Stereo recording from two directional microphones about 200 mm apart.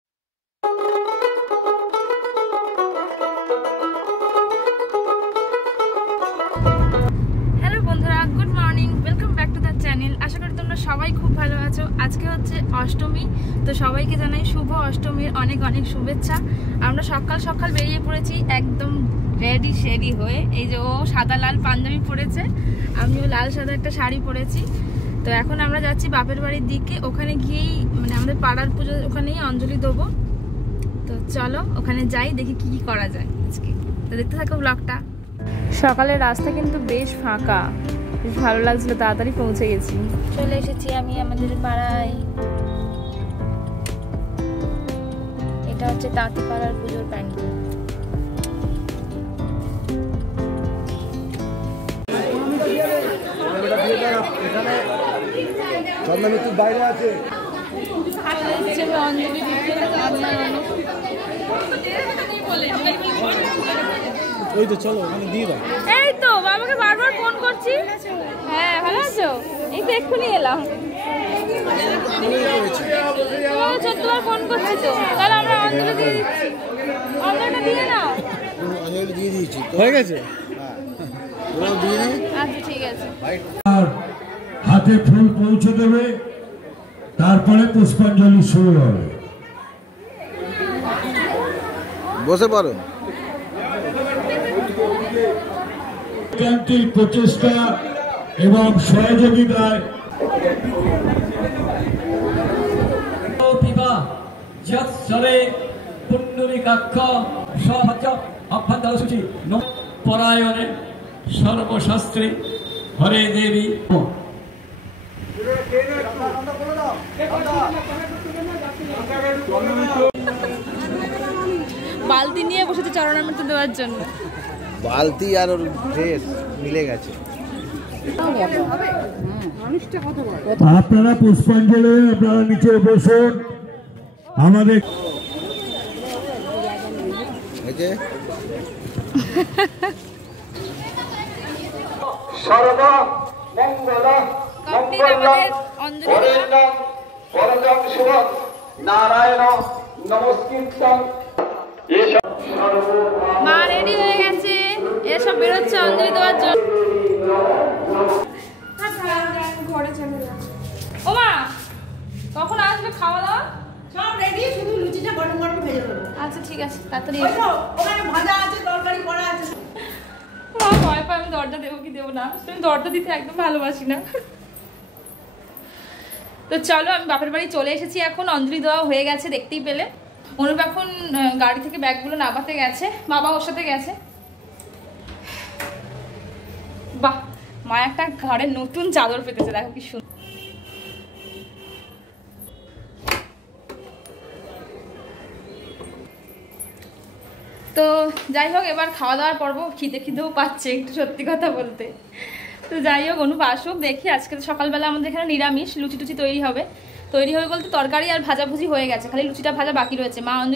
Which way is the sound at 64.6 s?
55° right (ahead or behind).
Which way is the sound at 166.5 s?
Centre (ahead or behind).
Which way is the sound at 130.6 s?
20° left (ahead or behind).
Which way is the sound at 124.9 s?
25° left (ahead or behind).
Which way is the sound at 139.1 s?
5° left (ahead or behind).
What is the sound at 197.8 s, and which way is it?
A woman's voice, 5° left (ahead or behind).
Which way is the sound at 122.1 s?
35° right (ahead or behind).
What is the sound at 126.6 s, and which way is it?
A woman's voice, 10° right (ahead or behind).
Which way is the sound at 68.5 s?
5° left (ahead or behind).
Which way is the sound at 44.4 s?
Centre (ahead or behind).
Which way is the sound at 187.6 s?
5° left (ahead or behind).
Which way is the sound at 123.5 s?
10° right (ahead or behind).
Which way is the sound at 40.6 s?
5° left (ahead or behind).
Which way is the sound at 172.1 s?
Centre (ahead or behind).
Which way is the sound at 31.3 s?
5° left (ahead or behind).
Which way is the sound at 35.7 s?
15° right (ahead or behind).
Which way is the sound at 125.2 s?
5° left (ahead or behind).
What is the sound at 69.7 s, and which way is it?
Speech, 5° left (ahead or behind).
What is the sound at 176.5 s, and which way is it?
A woman's voice, centre (ahead or behind).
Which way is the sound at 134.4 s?
40° right (ahead or behind).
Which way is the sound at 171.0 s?
Centre (ahead or behind).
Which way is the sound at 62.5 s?
30° left (ahead or behind).